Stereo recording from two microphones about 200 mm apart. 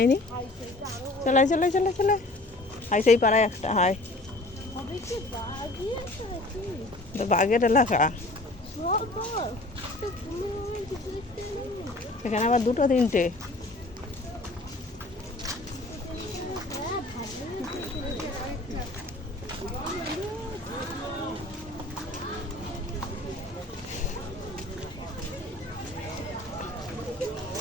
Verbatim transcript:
চলাই চলাই চলাই চলাই হাই সেই পাড়ায় একটা হাই তো বাঘের এলাকা এখানে আবার দুটো তিনটে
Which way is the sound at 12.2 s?
35° left (ahead or behind).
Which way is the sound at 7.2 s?
40° left (ahead or behind).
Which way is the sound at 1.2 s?
40° left (ahead or behind).